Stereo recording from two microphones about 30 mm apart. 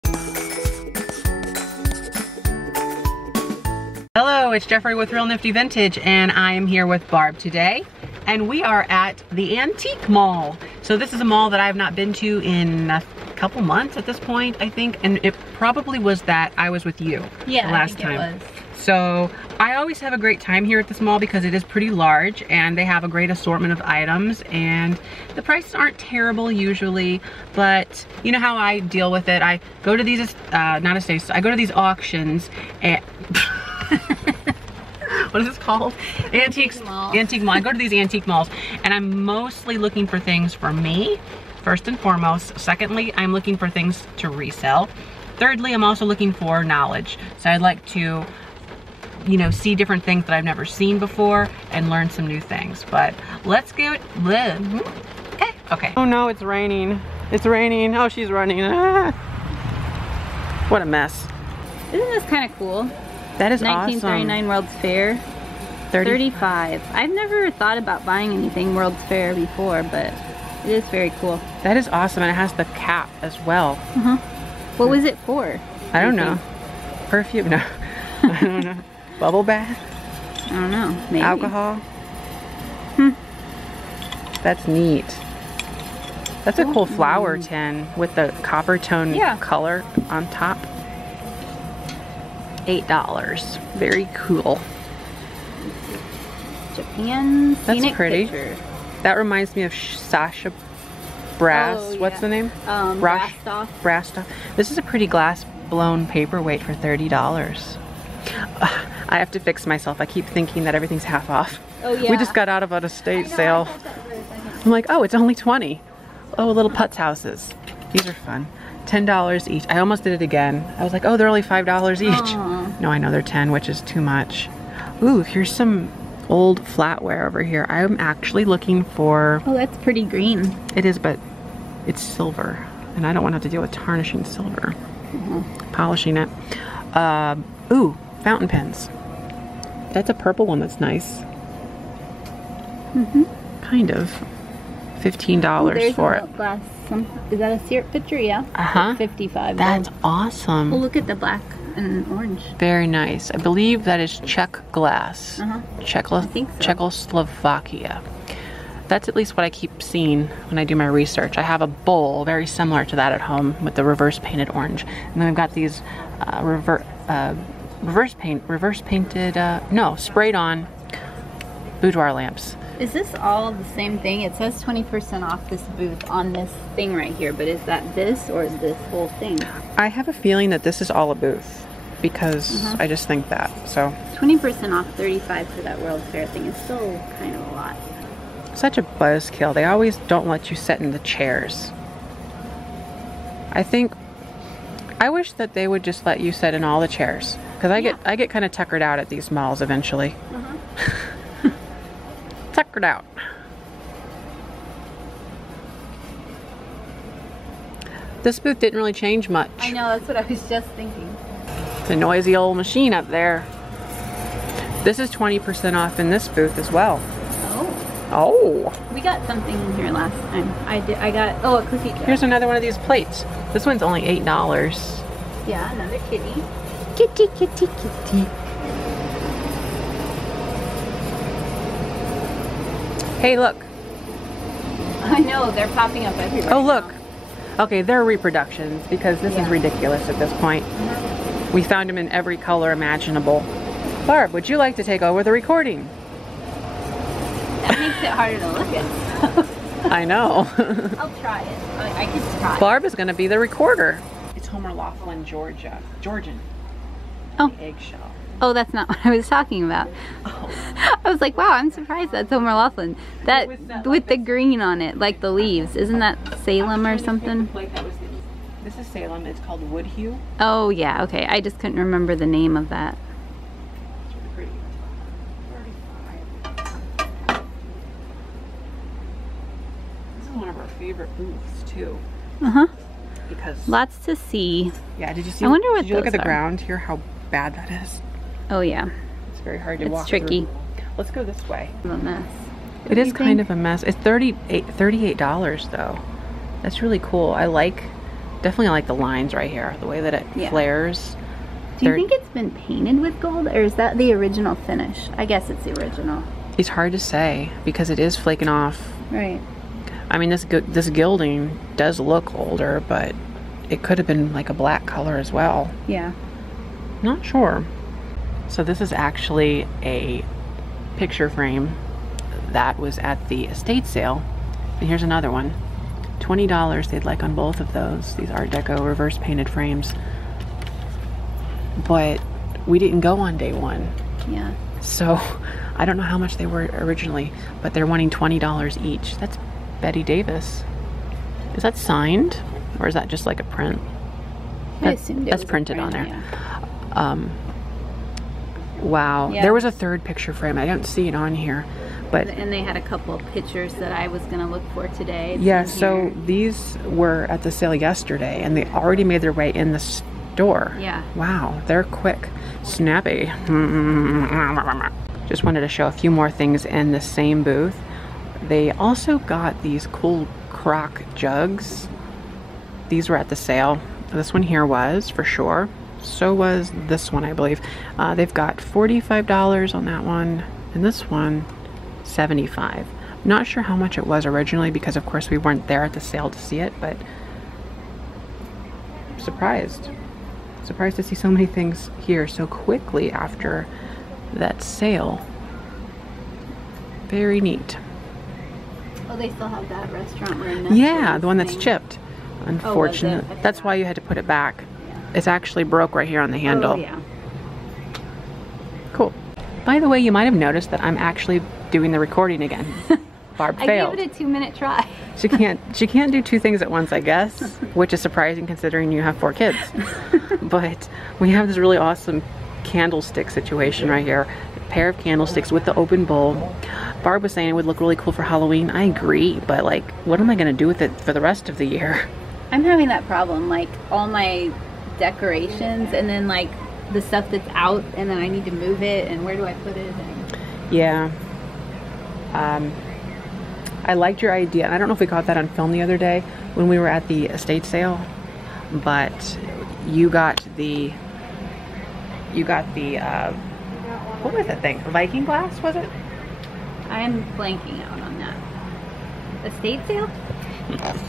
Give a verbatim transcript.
Hello, it's Jeffrey with Real Nifty Vintage, and I am here with Barb today, and we are at the Antique Mall. So this is a mall that I have not been to in a couple months at this point, I think, and it probably was that I was with you yeah, the last I think time. It was. So I always have a great time here at this mall because it is pretty large and they have a great assortment of items, and the prices aren't terrible usually, but you know how I deal with it. I go to these, uh, not estates, I go to these auctions and what is this called? Antiques, antique mall. Antique mall. I go to these antique malls and I'm mostly looking for things for me, first and foremost. Secondly, I'm looking for things to resell. Thirdly, I'm also looking for knowledge. So I'd like to, you know, see different things that I've never seen before and learn some new things. But let's go. Okay. Okay. Oh no, it's raining. It's raining. Oh, she's running. Ah. What a mess. Isn't this kind of cool? That is nineteen thirty-nine awesome. World's Fair. thirty. thirty-five. I've never thought about buying anything World's Fair before, but it is very cool. That is awesome, and it has the cap as well. Uh-huh. What was it for? I don't know. Think? Perfume? No. I don't know. Bubble bath? I don't know. Maybe. Alcohol? Hmm. That's neat. That's a cool flower tin with the copper tone yeah. color on top. eight dollars. Very cool. Japan Scenic That's pretty. Picture. That reminds me of Sasha Brass. Oh, yeah. What's the name? Um, Brastoff. Brastoff. This is a pretty glass blown paperweight for thirty dollars. Uh, I have to fix myself. I keep thinking that everything's half off. Oh yeah. We just got out of an estate sale. I'm like, oh, it's only twenty. Oh, little putz houses. These are fun. ten dollars each. I almost did it again. I was like, oh, they're only five dollars each. Aww. No, I know they're ten, which is too much. Ooh, here's some old flatware over here. I'm actually looking for... Oh, that's pretty green. It is, but it's silver. And I don't want to have to deal with tarnishing silver. Mm-hmm. Polishing it. Uh, ooh, fountain pens. That's a purple one that's nice. Mm-hmm. Kind of. fifteen dollars oh, for it. Glass. Some, is that a syrup pitcher? Yeah. Uh-huh. fifty-five. That's awesome. Oh, look at the black and orange. Very nice. I believe that is Czech glass. Uh-huh. Czechoslo I think so. Czechoslovakia. That's at least what I keep seeing when I do my research. I have a bowl very similar to that at home with the reverse painted orange. And then we've got these uh, rever uh, reverse paint, reverse painted, uh, no, sprayed on boudoir lamps. Is this all the same thing? It says twenty percent off this booth on this thing right here, but is that this or is this whole thing? I have a feeling that this is all a booth because uh-huh. I just think that, so. twenty percent off thirty-five for that World's Fair thing is still kind of a lot. Such a buzzkill. They always don't let you sit in the chairs. I think, I wish that they would just let you sit in all the chairs because I yeah. get I get kind of tuckered out at these malls eventually. Uh-huh. Tuckered out. This booth didn't really change much. I know, that's what I was just thinking. It's a noisy old machine up there. This is twenty percent off in this booth as well. Oh. Oh. We got something in here last time. I did. I got, oh, a cookie jar. Here's another one of these plates. This one's only eight dollars. Yeah, another kitty. Kitty, kitty, kitty. Hey, look, I know, they're popping up everywhere. Oh, look. Okay, they're reproductions because this yeah. is ridiculous at this point. Mm-hmm. We found them in every color imaginable. Barb, would you like to take over the recording? That makes it harder to look at. I know. I'll try it. I, I can try. Barb is going to be the recorder. It's Homer Laughlin, Georgia. Georgian. Oh. The eggshell. Oh, that's not what I was talking about. Oh. I was like, wow, I'm surprised that's Homer Laughlin. That, that with like the green on it, like the leaves. Isn't that Salem or something? That was the, this is Salem. It's called Woodhue. Oh, yeah. Okay. I just couldn't remember the name of that. It's really pretty. thirty-five. This is one of our favorite booths, too. Uh-huh. Because lots to see. Yeah. Did you see? I wonder what Did you look at the are. ground here? How bad that is. Oh yeah, it's very hard to it's walk tricky. Through. Let's go this way. It's a mess. What it is kind think? of a mess. It's thirty-eight dollars though. That's really cool. I like, definitely like the lines right here. The way that it yeah. flares. Do you They're, think it's been painted with gold, or is that the original finish? I guess it's the original. It's hard to say because it is flaking off. Right. I mean, this this gilding does look older, but it could have been like a black color as well. Yeah. Not sure. So this is actually a picture frame that was at the estate sale. And here's another one. twenty dollars they'd like on both of those. These Art Deco reverse painted frames. But we didn't go on day one. Yeah. So I don't know how much they were originally, but they're wanting twenty dollars each. That's Betty Davis. Is that signed? Or is that just like a print? I that, assumed it that's was printed print, on there. Yeah. Um, wow. Yeah. There was a third picture frame. I don't see it on here. But and they had a couple of pictures that I was going to look for today. Yeah, so here. These were at the sale yesterday, and they already made their way in the store. Yeah. Wow, they're quick. Snappy. Just wanted to show a few more things in the same booth. They also got these cool crock jugs. These were at the sale. This one here was, for sure. So was this one, I believe. Uh, they've got forty-five dollars on that one, and this one, seventy-five dollars. Not sure how much it was originally because, of course, we weren't there at the sale to see it, but surprised. Surprised to see so many things here so quickly after that sale. Very neat. Oh, they still have that restaurant we're in. Yeah, the one that's chipped. Unfortunate. Oh, that's why you had to put it back. It's actually broke right here on the handle. Oh, yeah. Cool. By the way, you might have noticed that I'm actually doing the recording again. Barb failed. I gave it a two minute try. She can't she can't do two things at once, I guess, which is surprising considering you have four kids. But we have this really awesome candlestick situation right here. A pair of candlesticks with the open bowl. Barb was saying it would look really cool for Halloween. I agree, but like, what am I gonna do with it for the rest of the year? I'm having that problem, like all my decorations and then like the stuff that's out and then I need to move it and where do I put it? And... Yeah. Um, I liked your idea, and I don't know if we got that on film the other day when we were at the estate sale, but you got the, you got the, uh, what was that thing? Viking glass, was it? I am blanking out on that. Estate sale?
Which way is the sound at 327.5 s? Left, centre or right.
Left.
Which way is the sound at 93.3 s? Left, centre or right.
Left.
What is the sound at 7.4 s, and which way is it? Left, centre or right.
Speech, left.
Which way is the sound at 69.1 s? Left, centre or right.
Left.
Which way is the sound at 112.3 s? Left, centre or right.
Centre.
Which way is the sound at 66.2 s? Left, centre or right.
Left.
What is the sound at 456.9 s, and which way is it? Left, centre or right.
A woman's voice, right.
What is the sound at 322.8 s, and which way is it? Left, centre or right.
Speech, left.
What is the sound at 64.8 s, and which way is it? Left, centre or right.
Speech, left.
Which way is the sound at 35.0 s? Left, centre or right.
Centre.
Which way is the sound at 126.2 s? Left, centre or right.
Left.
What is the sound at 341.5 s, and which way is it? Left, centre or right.
Speech, centre.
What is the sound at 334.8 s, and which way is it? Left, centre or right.
Speech, left.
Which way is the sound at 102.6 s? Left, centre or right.
Left.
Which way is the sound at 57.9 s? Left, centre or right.
Centre.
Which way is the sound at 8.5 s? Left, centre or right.
Centre.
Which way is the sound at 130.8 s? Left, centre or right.
Left.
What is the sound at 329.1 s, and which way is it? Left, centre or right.
Speech, left.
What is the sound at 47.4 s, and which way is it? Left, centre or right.
Speech, centre.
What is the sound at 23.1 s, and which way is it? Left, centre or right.
Speech, centre.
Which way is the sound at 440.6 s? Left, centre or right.
Left.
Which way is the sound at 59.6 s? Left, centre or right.
Centre.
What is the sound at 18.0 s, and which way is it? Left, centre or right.
Speech, centre.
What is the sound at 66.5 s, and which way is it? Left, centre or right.
Speech, centre.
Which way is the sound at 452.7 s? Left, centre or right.
Centre.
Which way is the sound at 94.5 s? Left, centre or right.
Left.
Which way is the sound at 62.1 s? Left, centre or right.
Left.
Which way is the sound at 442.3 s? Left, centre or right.
Left.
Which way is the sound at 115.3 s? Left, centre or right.
Left.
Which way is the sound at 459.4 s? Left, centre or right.
Right.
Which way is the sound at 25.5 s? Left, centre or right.
Centre.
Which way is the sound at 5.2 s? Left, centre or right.
Centre.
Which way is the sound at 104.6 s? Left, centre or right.
Centre.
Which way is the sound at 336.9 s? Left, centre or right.
Centre.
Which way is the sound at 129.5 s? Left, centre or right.
Right.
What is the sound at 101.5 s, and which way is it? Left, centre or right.
A woman's voice, left.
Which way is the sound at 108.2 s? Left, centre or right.
Centre.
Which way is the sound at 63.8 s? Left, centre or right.
Left.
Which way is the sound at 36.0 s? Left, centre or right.
Right.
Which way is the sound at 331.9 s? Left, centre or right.
Left.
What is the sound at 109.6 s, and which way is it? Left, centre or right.
Speech, centre.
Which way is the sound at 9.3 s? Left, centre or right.
Centre.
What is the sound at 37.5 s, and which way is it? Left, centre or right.
Speech, centre.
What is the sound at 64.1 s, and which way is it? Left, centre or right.
Speech, left.